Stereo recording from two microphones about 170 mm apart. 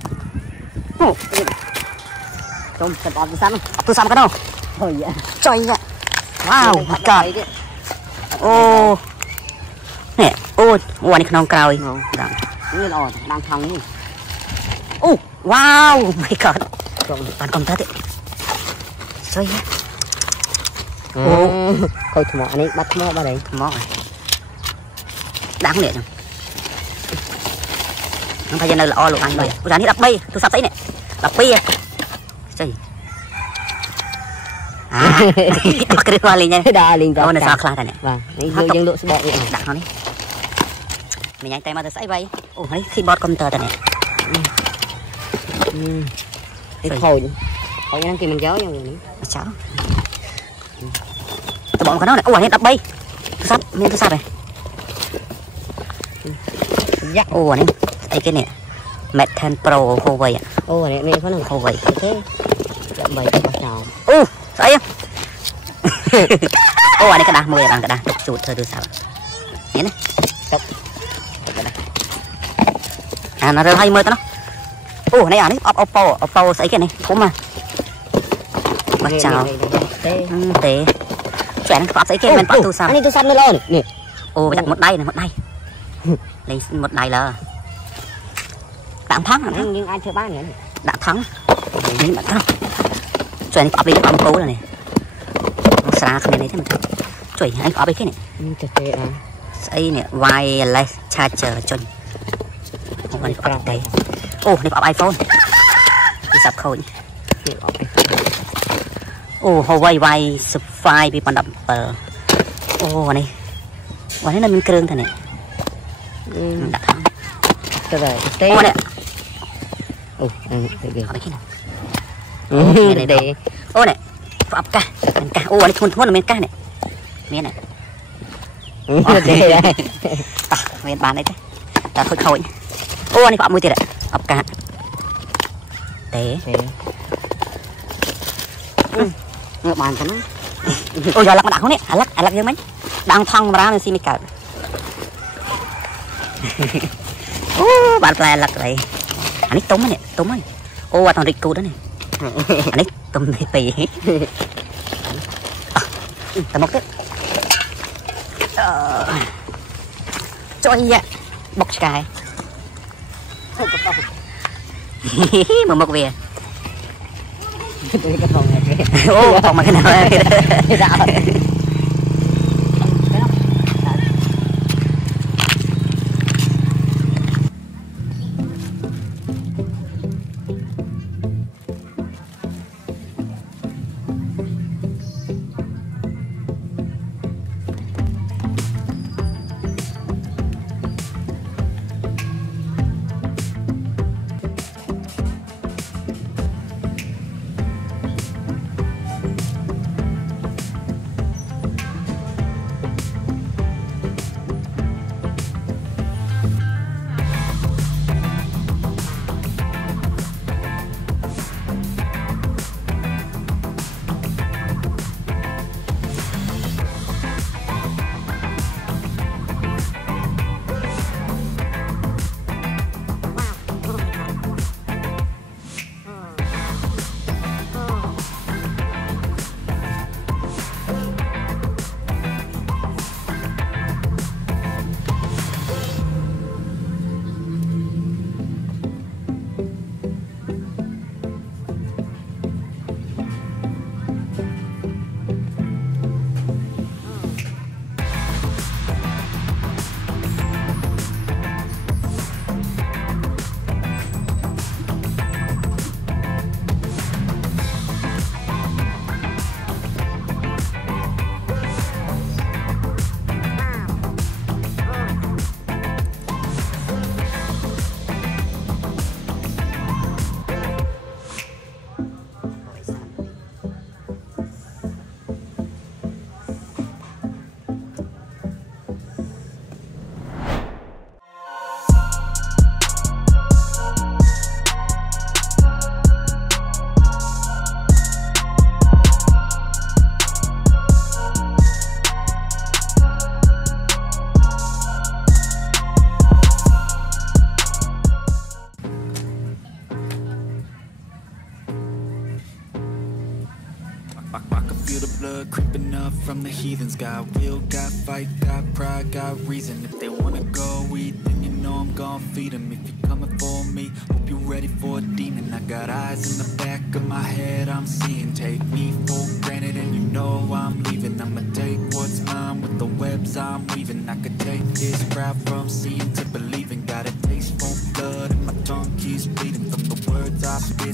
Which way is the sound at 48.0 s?
40° left (ahead or behind).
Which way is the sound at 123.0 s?
50° left (ahead or behind).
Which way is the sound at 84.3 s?
10° left (ahead or behind).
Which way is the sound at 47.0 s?
45° left (ahead or behind).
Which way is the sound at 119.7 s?
55° left (ahead or behind).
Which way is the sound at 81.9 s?
10° left (ahead or behind).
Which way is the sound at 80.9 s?
35° left (ahead or behind).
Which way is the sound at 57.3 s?
15° left (ahead or behind).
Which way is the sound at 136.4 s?
45° left (ahead or behind).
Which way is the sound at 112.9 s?
5° left (ahead or behind).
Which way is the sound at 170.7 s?
45° left (ahead or behind).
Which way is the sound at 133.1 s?
10° left (ahead or behind).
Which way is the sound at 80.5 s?
10° left (ahead or behind).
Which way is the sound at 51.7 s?
15° left (ahead or behind).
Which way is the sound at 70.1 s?
45° left (ahead or behind).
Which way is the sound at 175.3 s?
5° left (ahead or behind).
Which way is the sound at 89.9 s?
25° left (ahead or behind).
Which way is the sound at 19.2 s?
15° left (ahead or behind).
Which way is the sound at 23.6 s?
40° left (ahead or behind).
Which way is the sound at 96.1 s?
15° left (ahead or behind).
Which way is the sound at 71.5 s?
50° left (ahead or behind).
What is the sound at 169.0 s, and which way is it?
Speech, 10° left (ahead or behind).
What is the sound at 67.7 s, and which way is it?
Speech, 10° left (ahead or behind).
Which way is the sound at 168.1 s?
55° left (ahead or behind).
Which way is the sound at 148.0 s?
5° left (ahead or behind).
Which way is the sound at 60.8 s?
30° left (ahead or behind).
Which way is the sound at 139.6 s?
15° left (ahead or behind).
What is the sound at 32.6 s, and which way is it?
Speech, 10° left (ahead or behind).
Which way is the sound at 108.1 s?
40° left (ahead or behind).